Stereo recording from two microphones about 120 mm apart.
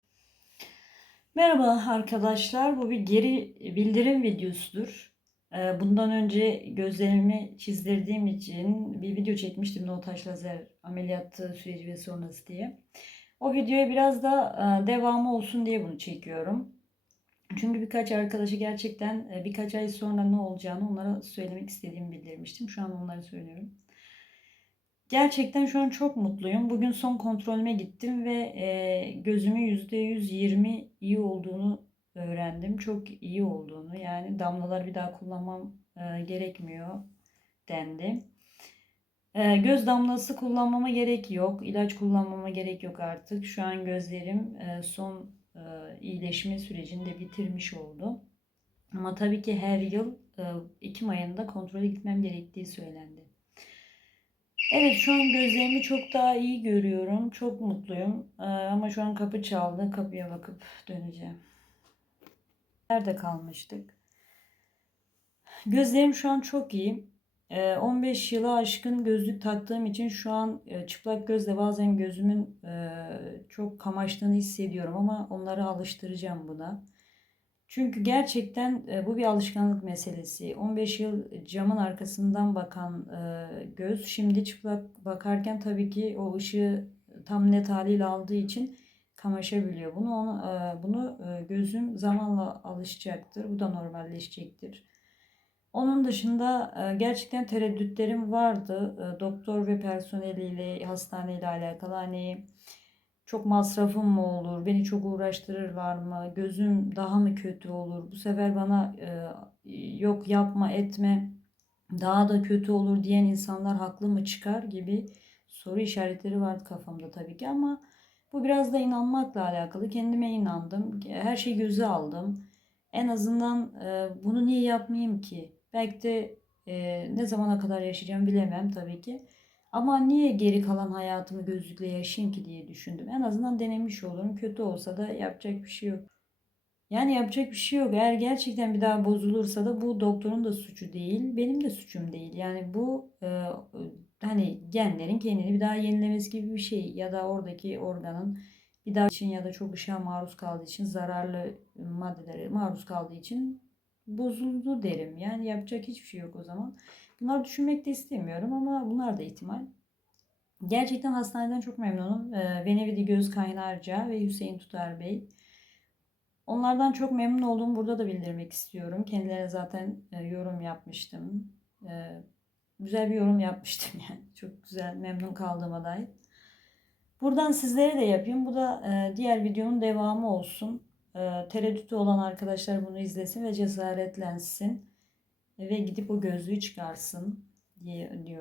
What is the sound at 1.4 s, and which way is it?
Speech, 35° right (ahead or behind).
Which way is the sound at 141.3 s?
15° right (ahead or behind).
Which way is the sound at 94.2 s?
15° right (ahead or behind).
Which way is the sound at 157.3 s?
15° right (ahead or behind).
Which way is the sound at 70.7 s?
15° right (ahead or behind).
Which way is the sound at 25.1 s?
35° right (ahead or behind).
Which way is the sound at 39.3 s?
30° right (ahead or behind).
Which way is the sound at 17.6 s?
30° right (ahead or behind).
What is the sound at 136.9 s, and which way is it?
Speech, 15° right (ahead or behind).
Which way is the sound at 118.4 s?
15° right (ahead or behind).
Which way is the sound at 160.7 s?
15° right (ahead or behind).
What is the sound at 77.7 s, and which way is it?
Speech, 15° right (ahead or behind).